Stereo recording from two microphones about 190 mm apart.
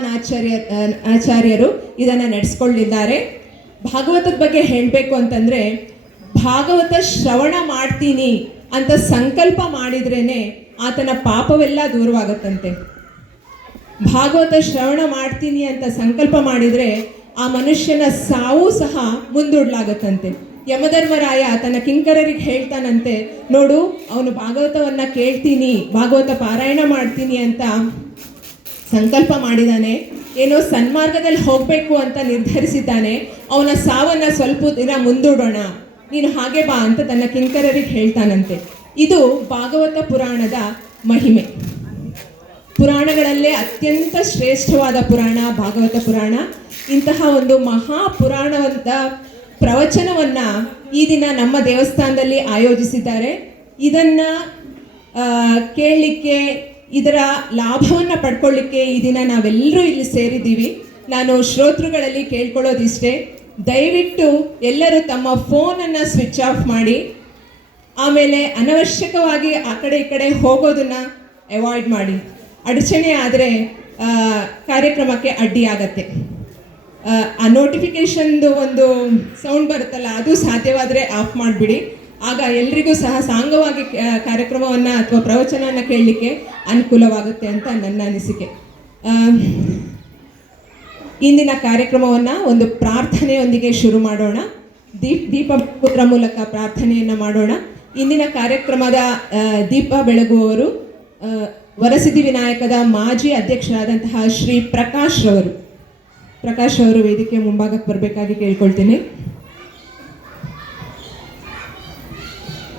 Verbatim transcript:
ಆಚಾರ್ಯ ಆಚಾರ್ಯರು ಇದನ್ನು ನಡೆಸ್ಕೊಳ್ಳಿದ್ದಾರೆ. ಭಾಗವತದ ಬಗ್ಗೆ ಹೇಳಬೇಕು ಅಂತಂದರೆ, ಭಾಗವತ ಶ್ರವಣ ಮಾಡ್ತೀನಿ ಅಂತ ಸಂಕಲ್ಪ ಮಾಡಿದ್ರೇ ಆತನ ಪಾಪವೆಲ್ಲ ದೂರವಾಗುತ್ತಂತೆ. ಭಾಗವತ ಶ್ರವಣ ಮಾಡ್ತೀನಿ ಅಂತ ಸಂಕಲ್ಪ ಮಾಡಿದರೆ ಆ ಮನುಷ್ಯನ ಸಾವು ಸಹ ಮುಂದೂಡಲಾಗುತ್ತಂತೆ. ಯಮಧರ್ಮರಾಯ ತನ್ನ ಕಿಂಕರರಿಗೆ ಹೇಳ್ತಾನಂತೆ, ನೋಡು ಅವನು ಭಾಗವತವನ್ನು ಕೇಳ್ತೀನಿ, ಭಾಗವತ ಪಾರಾಯಣ ಮಾಡ್ತೀನಿ ಅಂತ ಸಂಕಲ್ಪ ಮಾಡಿದ್ದಾನೆ, ಏನೋ ಸನ್ಮಾರ್ಗದಲ್ಲಿ ಹೋಗಬೇಕು ಅಂತ ನಿರ್ಧರಿಸಿದ್ದಾನೆ, ಅವನ ಸಾವನ್ನು ಸ್ವಲ್ಪ ದಿನ ಮುಂದೂಡೋಣ, ನೀನು ಹಾಗೆ ಬಾ ಅಂತ ತನ್ನ ಕಿಂಕರರಿಗೆ ಹೇಳ್ತಾನಂತೆ. ಇದು ಭಾಗವತ ಪುರಾಣದ ಮಹಿಮೆ. ಪುರಾಣಗಳಲ್ಲೇ ಅತ್ಯಂತ ಶ್ರೇಷ್ಠವಾದ ಪುರಾಣ ಭಾಗವತ ಪುರಾಣ. ಇಂತಹ ಒಂದು ಮಹಾಪುರಾಣದ ಪ್ರವಚನವನ್ನು ಈ ದಿನ ನಮ್ಮ ದೇವಸ್ಥಾನದಲ್ಲಿ ಆಯೋಜಿಸಿದ್ದಾರೆ. ಇದನ್ನು ಕೇಳಲಿಕ್ಕೆ, ಇದರ ಲಾಭವನ್ನು ಪಡ್ಕೊಳ್ಳಿಕ್ಕೆ ಈ ದಿನ ನಾವೆಲ್ಲರೂ ಇಲ್ಲಿ ಸೇರಿದ್ದೀವಿ. ನಾನು ಶ್ರೋತೃಗಳಲ್ಲಿ ಕೇಳ್ಕೊಳ್ಳೋದಿಷ್ಟೇ, ದಯವಿಟ್ಟು ಎಲ್ಲರೂ ತಮ್ಮ ಫೋನನ್ನು ಸ್ವಿಚ್ ಆಫ್ ಮಾಡಿ, ಆಮೇಲೆ ಅನವಶ್ಯಕವಾಗಿ ಆ ಕಡೆ ಈ ಕಡೆ ಹೋಗೋದನ್ನು ಅವಾಯ್ಡ್ ಮಾಡಿ. ಅಡಚಣೆ ಆದರೆ ಕಾರ್ಯಕ್ರಮಕ್ಕೆ ಅಡ್ಡಿಯಾಗತ್ತೆ. ಆ ನೋಟಿಫಿಕೇಷನ್ದು ಒಂದು ಸೌಂಡ್ ಬರುತ್ತಲ್ಲ, ಅದು ಸಾಧ್ಯವಾದರೆ ಆಫ್ ಮಾಡಿಬಿಡಿ. ಆಗ ಎಲ್ರಿಗೂ ಸಹ ಸಾಂಗವಾಗಿ ಕಾರ್ಯಕ್ರಮವನ್ನು ಅಥವಾ ಪ್ರವಚನವನ್ನು ಕೇಳಲಿಕ್ಕೆ ಅನುಕೂಲವಾಗುತ್ತೆ ಅಂತ ನನ್ನ ಅನಿಸಿಕೆ. ಇಂದಿನ ಕಾರ್ಯಕ್ರಮವನ್ನು ಒಂದು ಪ್ರಾರ್ಥನೆಯೊಂದಿಗೆ ಶುರು ಮಾಡೋಣ. ದೀಪ್ ದೀಪ ಪುತ್ರ ಮೂಲಕ ಪ್ರಾರ್ಥನೆಯನ್ನು ಮಾಡೋಣ. ಇಂದಿನ ಕಾರ್ಯಕ್ರಮದ ದೀಪ ಬೆಳಗುವವರು ವರಸಿದ್ಧಿ ವಿನಾಯಕದ ಮಾಜಿ ಅಧ್ಯಕ್ಷರಾದಂತಹ ಶ್ರೀ ಪ್ರಕಾಶ್ ರವರು. ಪ್ರಕಾಶ್ ಅವರು ವೇದಿಕೆ ಮುಂಭಾಗಕ್ಕೆ ಬರಬೇಕಾಗಿ ಕೇಳ್ಕೊಳ್ತೀನಿ.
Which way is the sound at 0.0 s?
35° left (ahead or behind).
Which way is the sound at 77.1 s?
40° left (ahead or behind).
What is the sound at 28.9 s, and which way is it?
A woman's voice, 40° left (ahead or behind).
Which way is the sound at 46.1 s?
40° left (ahead or behind).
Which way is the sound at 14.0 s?
40° left (ahead or behind).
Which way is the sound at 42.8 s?
40° left (ahead or behind).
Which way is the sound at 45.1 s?
40° left (ahead or behind).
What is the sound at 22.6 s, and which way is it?
A woman's voice, 40° left (ahead or behind).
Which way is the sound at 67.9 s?
40° left (ahead or behind).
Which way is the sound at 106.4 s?
40° left (ahead or behind).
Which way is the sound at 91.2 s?
40° left (ahead or behind).